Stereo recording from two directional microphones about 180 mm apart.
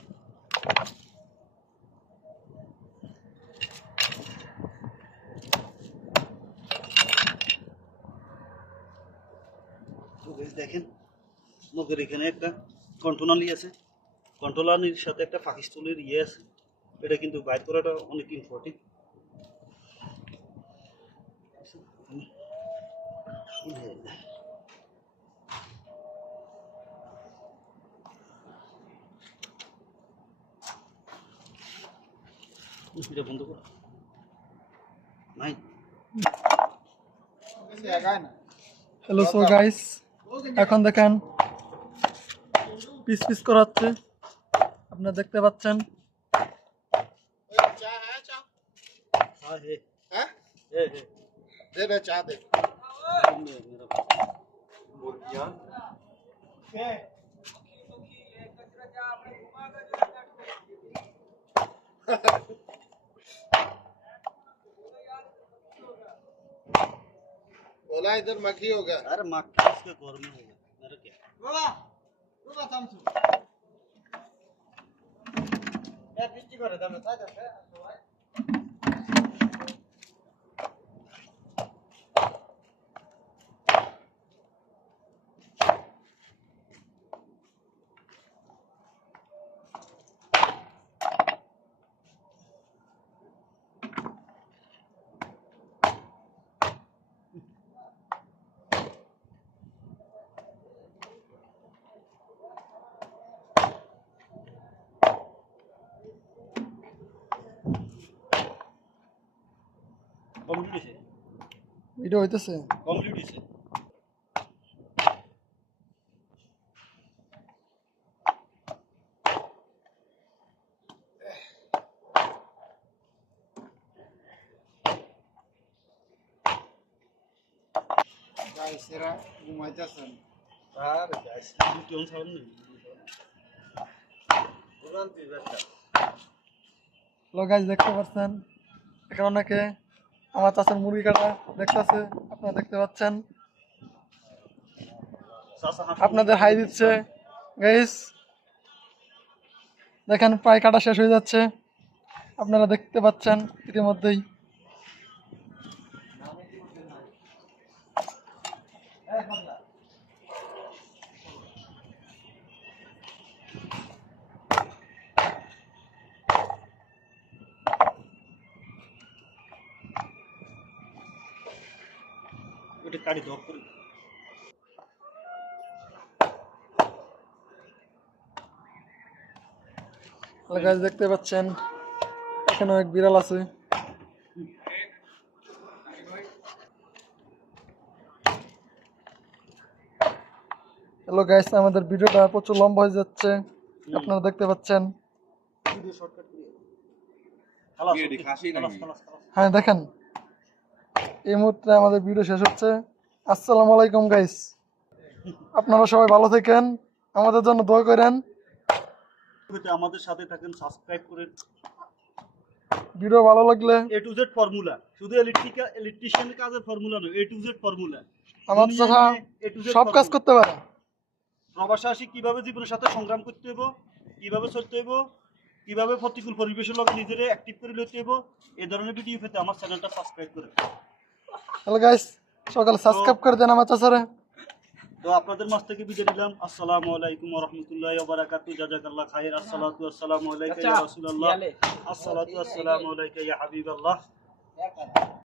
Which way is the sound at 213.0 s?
5° right (ahead or behind).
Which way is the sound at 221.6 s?
30° left (ahead or behind).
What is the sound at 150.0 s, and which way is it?
Speech, centre (ahead or behind).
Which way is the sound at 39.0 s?
5° right (ahead or behind).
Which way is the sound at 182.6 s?
Centre (ahead or behind).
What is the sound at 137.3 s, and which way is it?
Speech, centre (ahead or behind).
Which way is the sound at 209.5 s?
40° left (ahead or behind).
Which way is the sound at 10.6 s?
45° left (ahead or behind).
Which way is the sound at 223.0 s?
30° left (ahead or behind).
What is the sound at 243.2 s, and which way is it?
A man's voice, 25° left (ahead or behind).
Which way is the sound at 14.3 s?
40° left (ahead or behind).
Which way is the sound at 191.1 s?
5° right (ahead or behind).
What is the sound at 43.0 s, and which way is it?
Speech, 10° right (ahead or behind).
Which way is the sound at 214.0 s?
35° left (ahead or behind).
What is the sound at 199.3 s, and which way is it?
Speech, centre (ahead or behind).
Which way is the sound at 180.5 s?
Centre (ahead or behind).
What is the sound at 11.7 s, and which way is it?
A man's voice, 50° left (ahead or behind).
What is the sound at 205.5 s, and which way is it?
Speech, centre (ahead or behind).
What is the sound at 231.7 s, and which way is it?
Speech, centre (ahead or behind).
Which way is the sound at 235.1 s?
30° left (ahead or behind).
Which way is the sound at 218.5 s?
5° left (ahead or behind).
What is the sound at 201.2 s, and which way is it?
Speech, centre (ahead or behind).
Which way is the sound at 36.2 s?
5° left (ahead or behind).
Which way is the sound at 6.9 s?
10° left (ahead or behind).